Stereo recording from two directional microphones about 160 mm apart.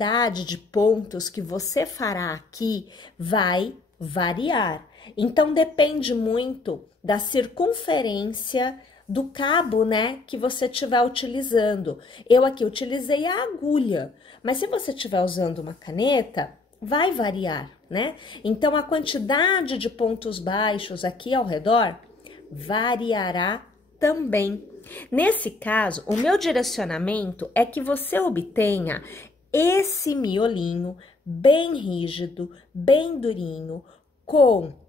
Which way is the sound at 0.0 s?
25° left (ahead or behind).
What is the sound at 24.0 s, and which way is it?
A woman's voice, 15° left (ahead or behind).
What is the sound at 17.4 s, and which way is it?
A woman's voice, 30° left (ahead or behind).